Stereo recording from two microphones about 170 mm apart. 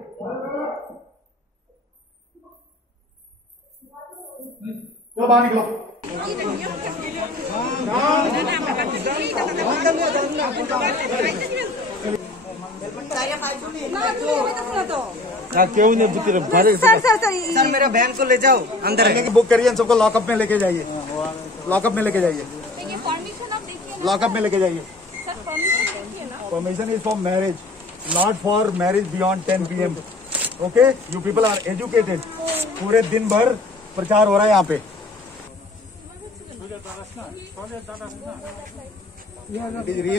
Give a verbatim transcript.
चलो बाहर निकलो। क्यों नहीं book sir sir sir sir मेरा वैन को ले जाओ अंदर बुक करिए, सबको लॉकअप में लेके जाइए, लॉकअप में लेके जाइए, लॉकअप में लेके जाइए। Permission is for marriage, not for marriage beyond ten P M. Okay, you people are educated. पूरे दिन भर प्रचार हो रहा है यहाँ पे। It is real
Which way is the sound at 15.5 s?
55° right (ahead or behind).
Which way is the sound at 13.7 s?
Centre (ahead or behind).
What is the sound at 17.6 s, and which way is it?
A man's voice, 55° right (ahead or behind).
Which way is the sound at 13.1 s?
20° left (ahead or behind).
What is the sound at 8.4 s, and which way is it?
Speech, 80° right.